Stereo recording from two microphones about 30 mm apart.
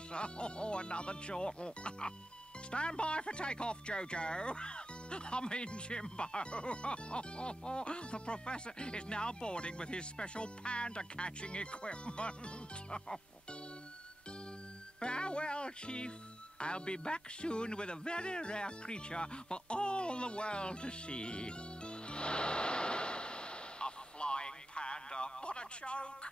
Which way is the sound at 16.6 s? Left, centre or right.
Left.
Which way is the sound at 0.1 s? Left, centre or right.
Left.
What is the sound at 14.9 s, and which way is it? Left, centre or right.
Music, left.